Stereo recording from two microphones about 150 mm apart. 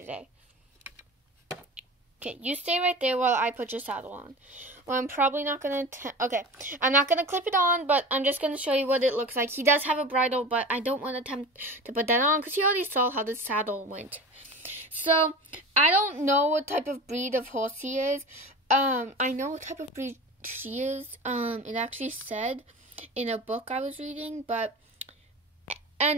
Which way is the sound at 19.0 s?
50° right (ahead or behind).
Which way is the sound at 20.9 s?
50° right (ahead or behind).